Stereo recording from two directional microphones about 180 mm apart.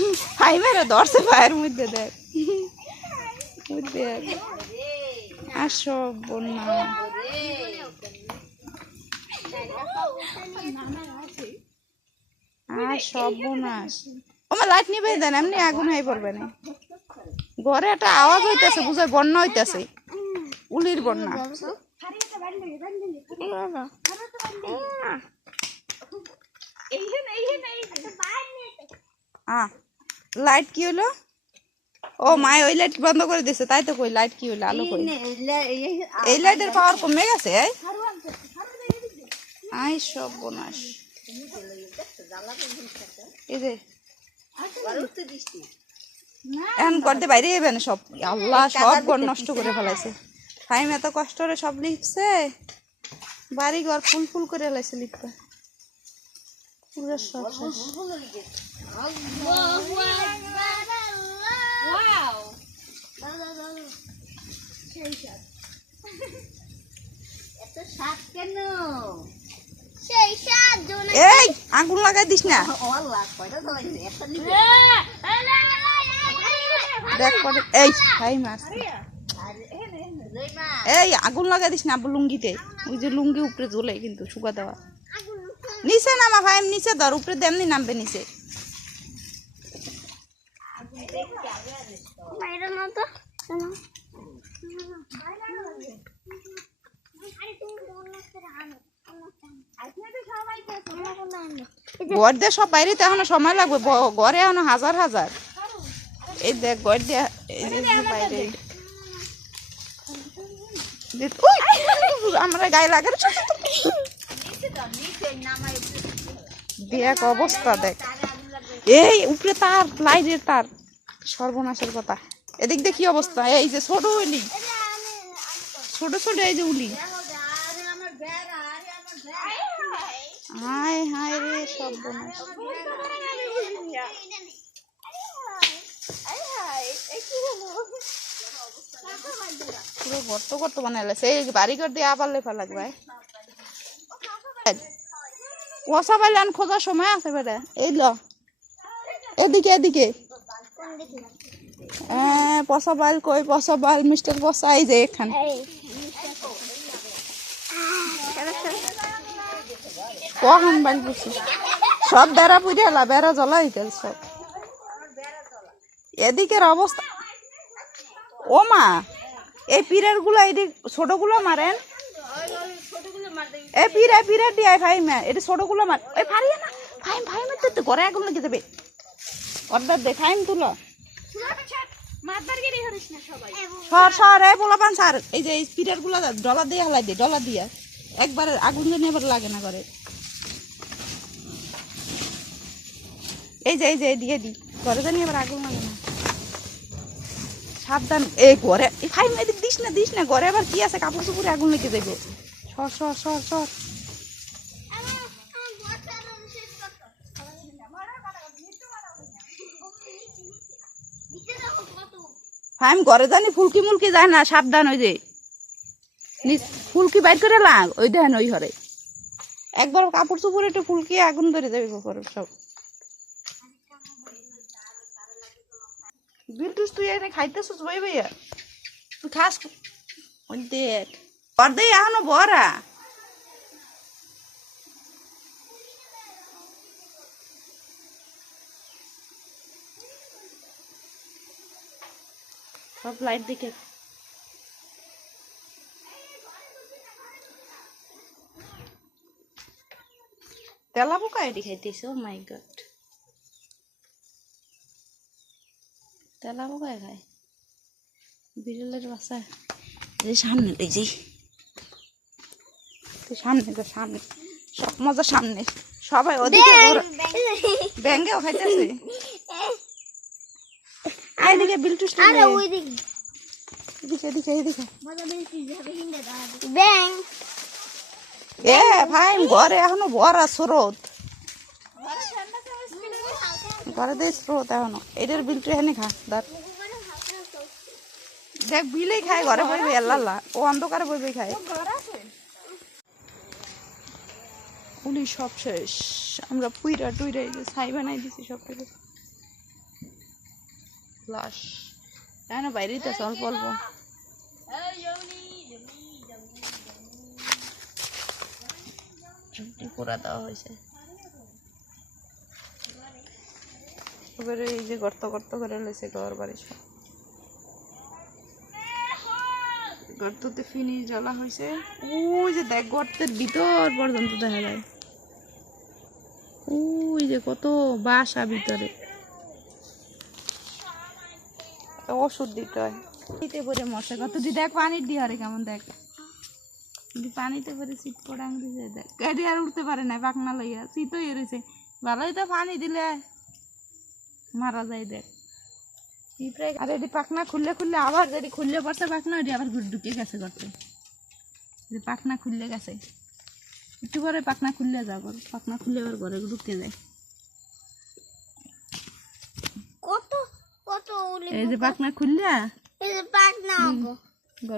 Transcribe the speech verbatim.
high মেরে ধরছে পায়ের মধ্যে দেখ দেখ আসো বন্যা আর সব বোনাস আমার লাইট নিবে দেন এমনি আগুন হয়ে পড়বে না ঘরে একটা আওয়াজ হইতেছে বুঝাই বন্যা হইতেছে উলির বন্যা লাইট কি হলো ও মায় ওই লাইট বন্ধ করে দিছে তাই তো কই লাইট কি হলো আলো কই এই লাইটের পাওয়ার কমে গেছে আই সব বোনাস এখন করতে বাইরে যাবে না সব আল্লাহ সব ঘর নষ্ট করে ফেলাইছে টাইম এত কষ্ট করে সব লিখছে বাড়ি ঘর ফুল ফুল করে ফেলাইছে লিখতে পুরো সব শেষ এই আগুন লাগাই দিস না এই এই আগুন লাগাই দিস না লুঙ্গিতে ওই যে লুঙ্গি উপরে জ্বলে কিন্তু শুকা দেওয়া নিচে নামা ভাই নিচে ধর উপরে দেমনি নামবে নিচে ঘর দিয়ে সব বাইরে তো এখনো সময় লাগবে ঘরে এখনো হাজার হাজার এই দেখ ঘর দিয়ে বাইরে আমরা গায়ে লাগে দেখ অবস্থা দেখ এই উপরে তার লাইটের তার সর্বনাশের কথা এদিক দিয়ে কি অবস্থা এই যে ছোট উলি ছোট ছোট এই যে উলি হায় হায় রে সব বোনাস পুরো গর্ত গর্ত বানাইলে সেই বাড়ি ঘর দিয়ে আবার লেফা লাগবে ওসা পাইলে খোঁজার সময় আছে বেটা এই ল এদিকে এদিকে হ্যাঁ পচা বাল কই পচা বাল মিস্টার পচা এই যে এখানে কখন বাল বুঝছি সব বেড়া পুড়ে এলা বেড়া জ্বলা হইতে সব এদিকের অবস্থা ও মা এই পীরের গুলা এটি ছোট গুলো মারেন এই পীরে পীরে দিয়ে ভাই মা এটি ছোট গুলো মার ওই ফারিয়ে না ভাই ভাই মারতে তো ঘরে আগুন লেগে যাবে অর্ডার দে ফাইম তুলো সর সর এই পোলাপান সার এই যে পীরের গুলা ডলা দিয়ে হালাই দে ডলা দিয়ে একবার আগুন দিয়ে এবার লাগে না করে এই যে এই যে দিয়ে দি ঘরে জানি আবার আগুন লাগে না সাবধান এই ঘরে এই ফাইন এদিক দিস না দিস না ঘরে আবার কি আছে কাপড় চুপড়ে আগুন লেগে যাবে সর সর সর সর ফাইম ঘরে জানি ফুলকি মুলকি যায় না সাবধান ওই যে ফুলকি বাইর করে লাগ ওই দেখেন ওই ঘরে একবার কাপড় চুপড়ে একটু ফুলকি আগুন ধরে যাবে ঘরে সব বিলটুস তুই এনে খাইতেছিস ভাই ভাইয়া তুই খাস ওই দেখ পর্দে এখনো বড়া সব লাইট দেখে তেলা পোকা এটি খাইতেছে ও মাই গড তেলা পোকায় খায় বিড়ালের বাসা এই সামনে এই যে সামনে তো সামনে সব মজা সামনে সবাই ওদিকে ব্যাঙ্গেও খাইতেছে এদিকে বিলটুস আরে ওই দিকে এদিকে এদিকে এদিকে মজা বেশি যাবে হিন্দে দাঁড়াবে ব্যাং এ ভাই ঘরে এখনো বড় স্রোত ঘরে ঠান্ডা চলে ঘরে দে স্রোত এখনো এদের বিলটু এনে খা দাঁড় দেখ বিলেই খায় ঘরে বইবে আল্লাহ ও অন্ধকারে বইবে খায় উনি সব শেষ আমরা পুইরা টুইরা ছাই বানাই দিছি সব কিছু লাশ না বাইরেতে অল্প অল্প পুরা দেওয়া হয়েছে এবারে এই যে গর্ত গর্ত করে লইছে ঘর বাড়ি সব গর্ততে ফিনিশ জ্বলা হয়েছে ওই যে দেখ গর্তের ভিতর পর্যন্ত দেখা যায় ওই যে কত বাসা ভিতরে ওষুধ দিতে হয় পানিতে পরে মশা কত তুই দেখ পানির দিয়ে আরে কেমন দেখ পানিতে পরে শীত পড়াং দিছে দেখ গাড়ি আর উঠতে পারে না পাখনা লইয়া শীত হয়ে রয়েছে ভালোই তো পানি দিলে মারা যায় দেখ আর এটি পাখনা খুললে খুললে আবার যদি খুললে পড়ছে পাখনা ওটি আবার ঢুকে গেছে করতে যে পাখনা খুললে গেছে একটু পরে পাখনা খুললে যাও পাখনা খুললে আবার ঘরে ঢুকে যায় কত কত এই যে পাখনা খুললে এই যে পাখনা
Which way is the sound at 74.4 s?
30° left (ahead or behind).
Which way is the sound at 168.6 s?
20° right (ahead or behind).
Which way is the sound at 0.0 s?
10° left (ahead or behind).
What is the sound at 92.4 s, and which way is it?
Cat, 10° right (ahead or behind).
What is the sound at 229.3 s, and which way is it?
Speech, 5° left (ahead or behind).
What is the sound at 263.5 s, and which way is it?
Speech, 45° right (ahead or behind).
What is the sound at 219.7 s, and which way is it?
Speech, 35° right (ahead or behind).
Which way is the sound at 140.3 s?
20° left (ahead or behind).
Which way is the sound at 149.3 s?
30° right (ahead or behind).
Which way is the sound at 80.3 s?
10° right (ahead or behind).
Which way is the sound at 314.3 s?
Centre (ahead or behind).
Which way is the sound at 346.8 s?
20° right (ahead or behind).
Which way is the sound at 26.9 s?
35° right (ahead or behind).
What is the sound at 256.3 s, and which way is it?
Speech, 15° right (ahead or behind).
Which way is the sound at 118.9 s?
5° right (ahead or behind).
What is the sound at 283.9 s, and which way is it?
Speech, 20° right (ahead or behind).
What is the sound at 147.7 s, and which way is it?
Speech, 25° right (ahead or behind).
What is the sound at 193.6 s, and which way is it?
Speech, 5° left (ahead or behind).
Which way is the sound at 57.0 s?
5° left (ahead or behind).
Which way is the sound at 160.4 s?
15° right (ahead or behind).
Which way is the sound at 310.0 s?
10° left (ahead or behind).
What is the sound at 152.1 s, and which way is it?
Speech, 25° right (ahead or behind).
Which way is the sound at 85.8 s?
10° left (ahead or behind).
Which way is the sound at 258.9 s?
20° right (ahead or behind).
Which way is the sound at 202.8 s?
Centre (ahead or behind).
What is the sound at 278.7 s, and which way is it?
Speech, 30° right (ahead or behind).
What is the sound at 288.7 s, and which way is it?
Speech, 10° left (ahead or behind).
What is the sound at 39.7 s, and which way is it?
Speech, 5° left (ahead or behind).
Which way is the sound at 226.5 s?
15° right (ahead or behind).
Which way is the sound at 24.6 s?
15° right (ahead or behind).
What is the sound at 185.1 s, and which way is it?
Speech, 25° left (ahead or behind).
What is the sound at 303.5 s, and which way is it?
Speech, 15° left (ahead or behind).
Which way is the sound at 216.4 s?
20° right (ahead or behind).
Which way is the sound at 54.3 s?
5° left (ahead or behind).